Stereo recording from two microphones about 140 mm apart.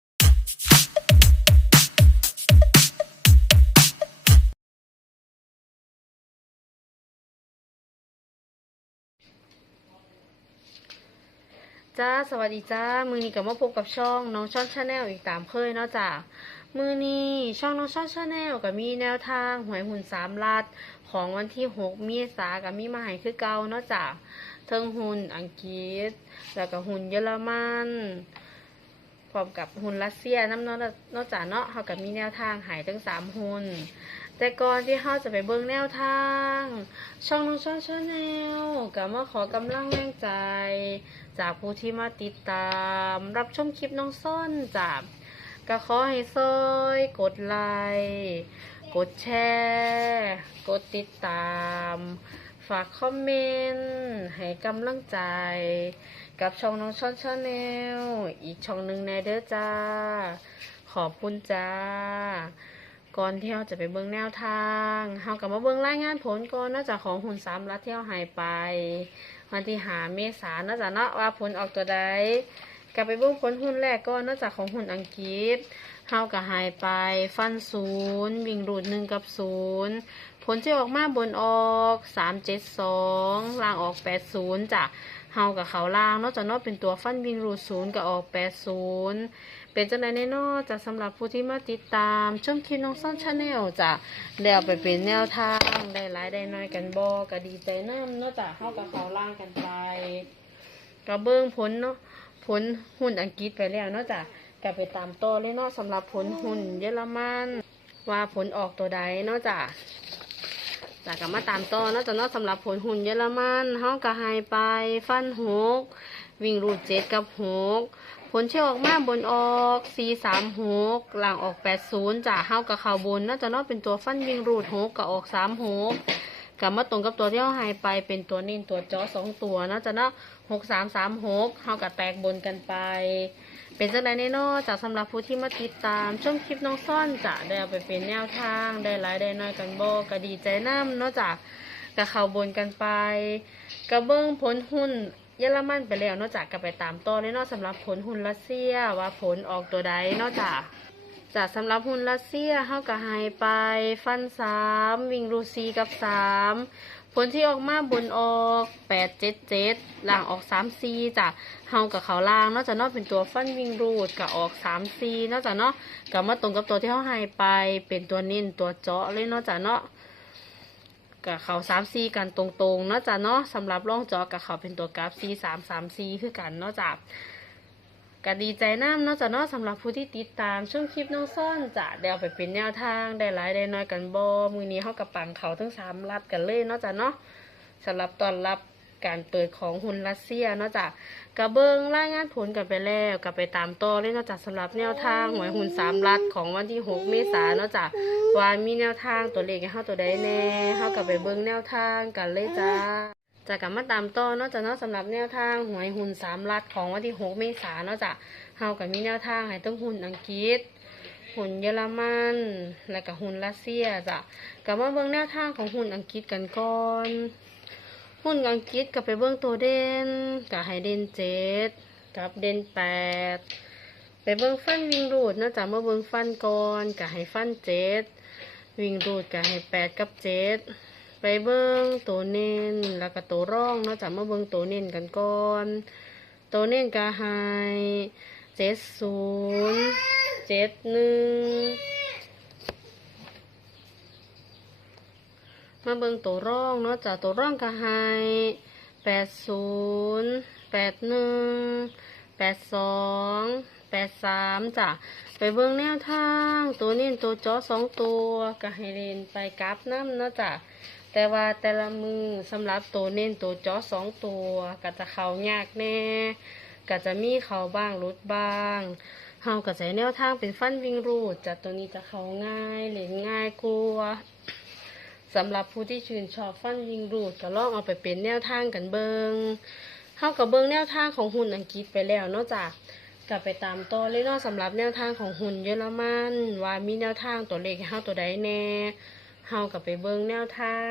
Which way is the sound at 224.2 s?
Centre (ahead or behind).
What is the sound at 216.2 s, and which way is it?
A woman's voice, 5° left (ahead or behind).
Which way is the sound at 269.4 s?
15° left (ahead or behind).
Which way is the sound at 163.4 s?
20° right (ahead or behind).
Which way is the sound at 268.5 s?
Centre (ahead or behind).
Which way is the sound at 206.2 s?
10° right (ahead or behind).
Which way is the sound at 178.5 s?
5° left (ahead or behind).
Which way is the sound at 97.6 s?
35° right (ahead or behind).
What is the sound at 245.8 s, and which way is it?
Speech, centre (ahead or behind).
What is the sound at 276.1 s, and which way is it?
A woman's voice, 20° right (ahead or behind).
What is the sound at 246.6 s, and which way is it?
Speech, 20° left (ahead or behind).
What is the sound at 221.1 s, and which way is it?
Mantra, 20° left (ahead or behind).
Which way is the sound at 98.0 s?
50° right (ahead or behind).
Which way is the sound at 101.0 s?
Centre (ahead or behind).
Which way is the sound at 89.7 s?
5° right (ahead or behind).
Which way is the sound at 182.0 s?
10° right (ahead or behind).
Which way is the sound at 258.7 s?
10° right (ahead or behind).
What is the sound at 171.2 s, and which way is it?
A woman's voice, 20° left (ahead or behind).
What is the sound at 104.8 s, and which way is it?
Speech, 30° right (ahead or behind).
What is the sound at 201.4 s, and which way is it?
A woman's voice, 20° right (ahead or behind).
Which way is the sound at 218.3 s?
15° left (ahead or behind).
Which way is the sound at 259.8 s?
Centre (ahead or behind).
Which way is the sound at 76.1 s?
10° left (ahead or behind).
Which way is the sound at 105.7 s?
25° right (ahead or behind).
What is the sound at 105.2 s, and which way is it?
Speech, 45° right (ahead or behind).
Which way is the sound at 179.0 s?
5° left (ahead or behind).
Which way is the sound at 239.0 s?
20° left (ahead or behind).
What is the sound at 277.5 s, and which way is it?
A woman's voice, 10° right (ahead or behind).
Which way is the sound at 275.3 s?
Centre (ahead or behind).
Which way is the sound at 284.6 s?
5° right (ahead or behind).